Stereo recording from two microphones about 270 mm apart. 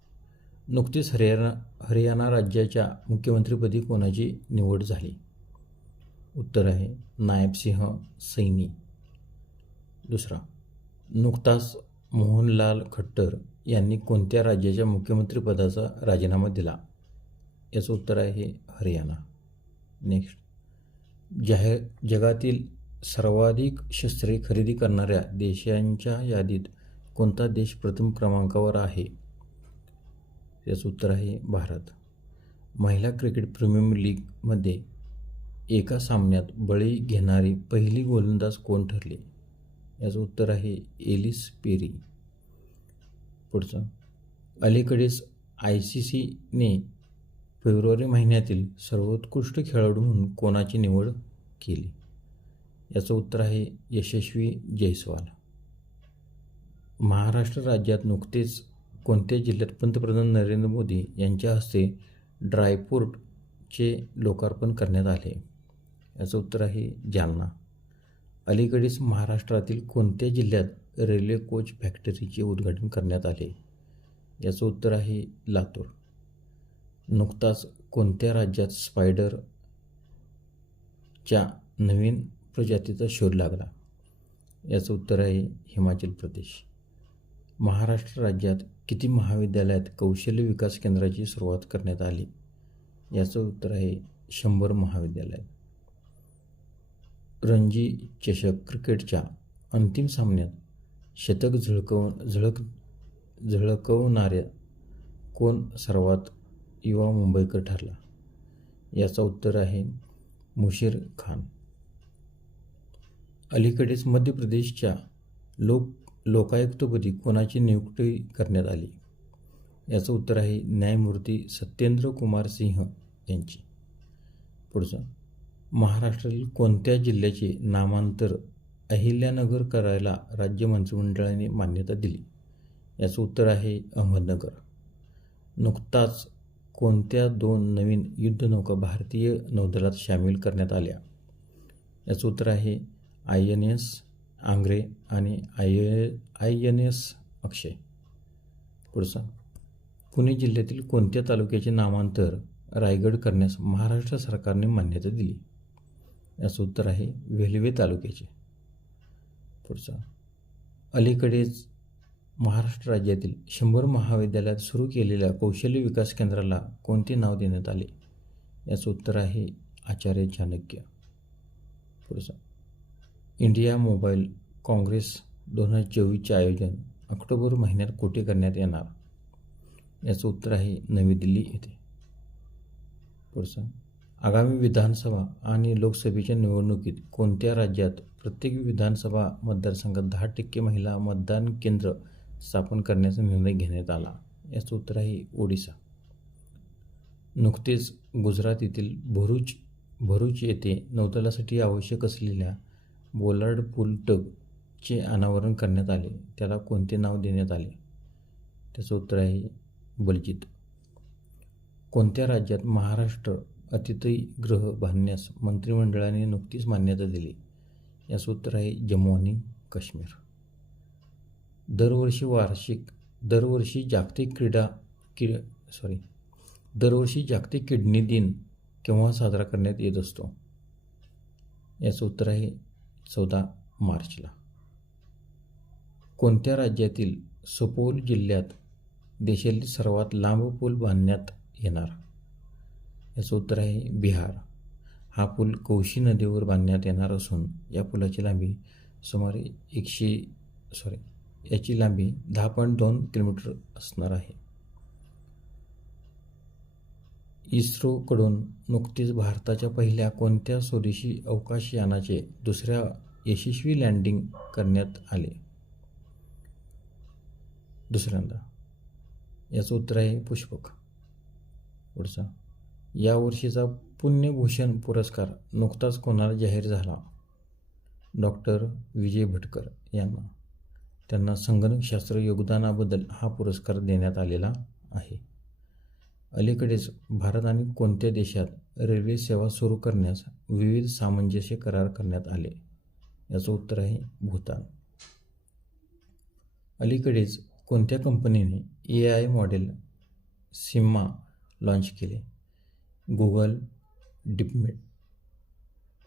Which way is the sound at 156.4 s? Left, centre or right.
Left.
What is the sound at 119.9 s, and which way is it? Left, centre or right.
Speech, left.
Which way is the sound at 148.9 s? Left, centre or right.
Left.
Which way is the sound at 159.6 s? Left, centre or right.
Left.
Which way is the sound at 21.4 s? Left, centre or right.
Left.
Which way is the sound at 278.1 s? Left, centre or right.
Left.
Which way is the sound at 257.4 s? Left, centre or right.
Left.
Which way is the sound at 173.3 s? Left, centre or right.
Left.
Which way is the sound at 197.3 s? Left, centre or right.
Left.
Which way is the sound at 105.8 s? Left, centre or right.
Left.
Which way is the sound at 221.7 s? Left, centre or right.
Left.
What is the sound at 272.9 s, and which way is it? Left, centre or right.
Speech, left.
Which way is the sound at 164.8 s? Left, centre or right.
Left.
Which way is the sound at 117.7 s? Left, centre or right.
Left.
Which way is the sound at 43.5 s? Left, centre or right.
Left.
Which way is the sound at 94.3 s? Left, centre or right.
Left.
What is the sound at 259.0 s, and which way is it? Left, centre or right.
Speech, left.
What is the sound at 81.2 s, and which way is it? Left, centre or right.
Speech, left.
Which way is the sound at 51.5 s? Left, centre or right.
Left.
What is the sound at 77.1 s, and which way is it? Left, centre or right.
Speech, left.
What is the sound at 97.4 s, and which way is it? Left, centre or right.
Speech, left.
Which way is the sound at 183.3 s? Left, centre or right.
Left.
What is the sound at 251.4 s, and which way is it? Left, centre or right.
Speech, left.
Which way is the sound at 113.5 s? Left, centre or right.
Left.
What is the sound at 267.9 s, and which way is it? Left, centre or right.
Speech, left.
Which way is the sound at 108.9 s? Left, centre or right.
Left.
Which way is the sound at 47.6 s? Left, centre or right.
Left.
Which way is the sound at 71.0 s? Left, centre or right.
Left.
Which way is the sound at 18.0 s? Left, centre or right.
Left.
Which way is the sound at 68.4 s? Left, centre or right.
Left.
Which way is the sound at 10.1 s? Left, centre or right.
Left.